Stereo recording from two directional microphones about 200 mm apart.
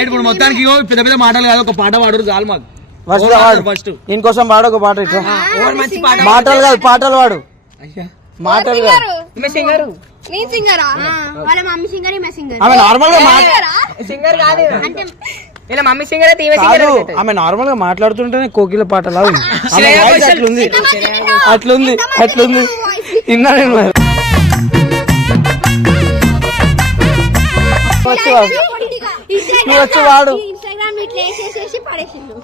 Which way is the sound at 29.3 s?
35° right (ahead or behind).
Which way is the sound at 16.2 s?
50° right (ahead or behind).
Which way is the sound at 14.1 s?
55° right (ahead or behind).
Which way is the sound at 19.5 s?
40° right (ahead or behind).